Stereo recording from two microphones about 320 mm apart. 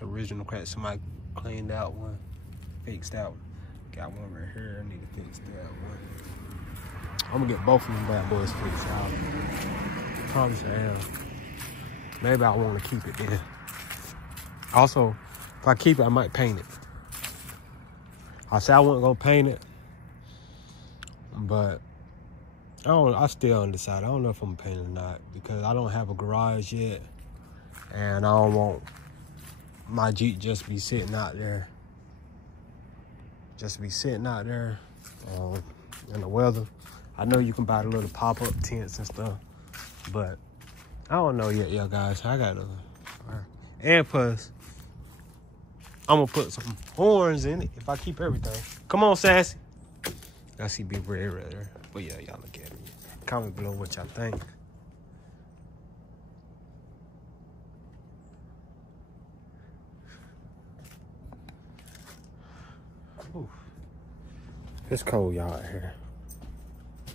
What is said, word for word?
Original crack, somebody cleaned out one, fixed out. Got one right here, I need to fix that one. I'm gonna get both of them bad boys fixed out. Promise I am. Maybe I want to keep it there. Also, if I keep it, I might paint it. I said I wasn't gonna paint it, but I don't. I still undecided. I don't know if I'm gonna paint it or not because I don't have a garage yet, and I don't want my Jeep just be sitting out there. Just be sitting out there um, in the weather. I know you can buy the little pop-up tents and stuff, but I don't know yet, y'all guys. I gotta, and plus, I'm gonna put some horns in it if I keep everything. Come on, Sassy. I see Big Red right there. But yeah, y'all look at me. Comment below what y'all think. Ooh. It's cold, y'all, out here.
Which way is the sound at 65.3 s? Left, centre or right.
Centre.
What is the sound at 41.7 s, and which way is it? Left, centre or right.
Speech, centre.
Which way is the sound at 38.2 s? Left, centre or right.
Centre.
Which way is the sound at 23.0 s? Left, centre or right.
Centre.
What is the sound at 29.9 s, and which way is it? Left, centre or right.
Speech, centre.